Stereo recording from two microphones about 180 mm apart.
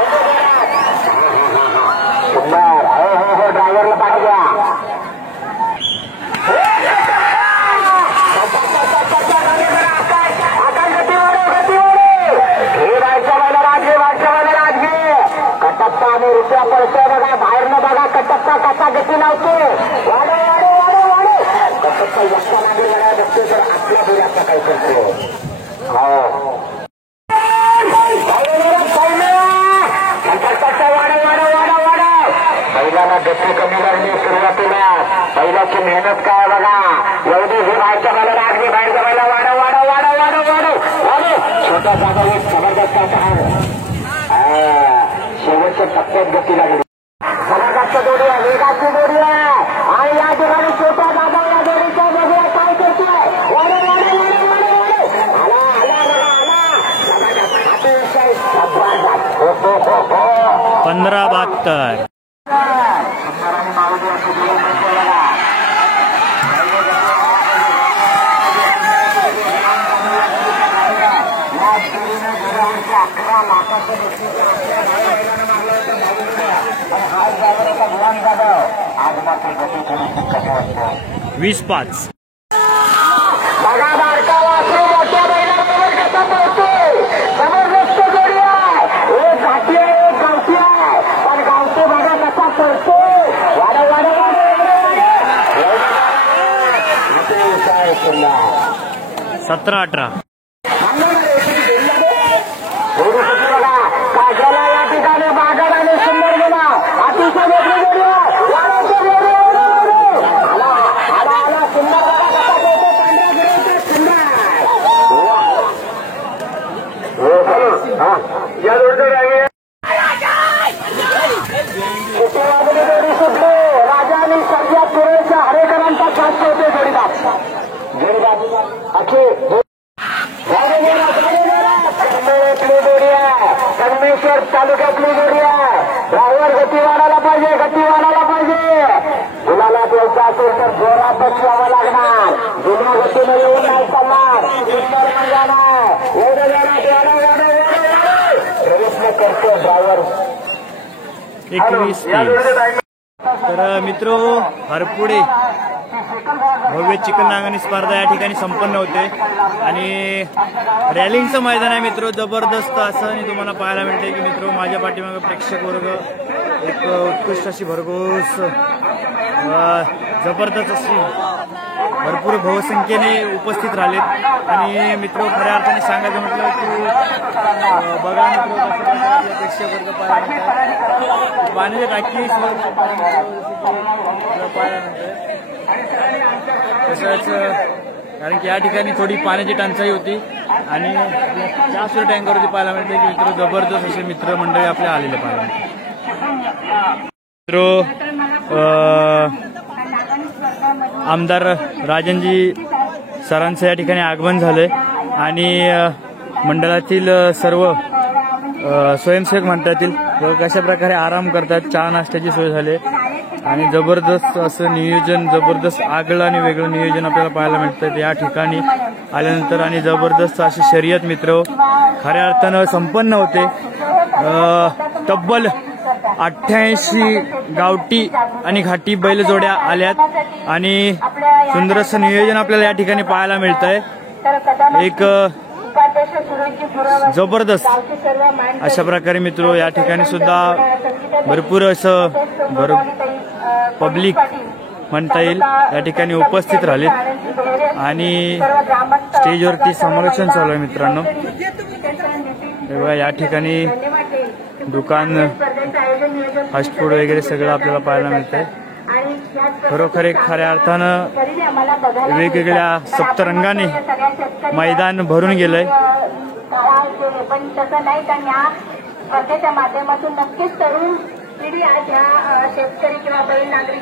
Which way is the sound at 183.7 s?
35° left (ahead or behind).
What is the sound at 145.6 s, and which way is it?
Chop, 35° left (ahead or behind).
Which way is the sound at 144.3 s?
40° left (ahead or behind).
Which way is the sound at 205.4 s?
5° right (ahead or behind).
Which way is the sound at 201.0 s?
Centre (ahead or behind).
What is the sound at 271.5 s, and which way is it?
A woman's voice, 50° right (ahead or behind).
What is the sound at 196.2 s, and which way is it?
Chatter, 35° left (ahead or behind).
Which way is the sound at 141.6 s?
25° left (ahead or behind).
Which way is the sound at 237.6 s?
45° right (ahead or behind).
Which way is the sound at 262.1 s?
Centre (ahead or behind).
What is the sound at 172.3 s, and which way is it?
Speech, centre (ahead or behind).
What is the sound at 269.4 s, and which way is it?
Speech, 15° right (ahead or behind).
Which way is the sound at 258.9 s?
75° left (ahead or behind).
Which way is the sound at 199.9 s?
65° left (ahead or behind).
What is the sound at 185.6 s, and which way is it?
Speech, 60° left (ahead or behind).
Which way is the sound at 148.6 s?
60° left (ahead or behind).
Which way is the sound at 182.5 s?
30° left (ahead or behind).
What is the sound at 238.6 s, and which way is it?
A man's voice, centre (ahead or behind).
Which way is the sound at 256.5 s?
Centre (ahead or behind).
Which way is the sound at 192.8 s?
40° left (ahead or behind).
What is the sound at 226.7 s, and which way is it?
A man's voice, 15° right (ahead or behind).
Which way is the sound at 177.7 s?
Centre (ahead or behind).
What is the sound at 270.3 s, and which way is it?
A woman's voice, 30° right (ahead or behind).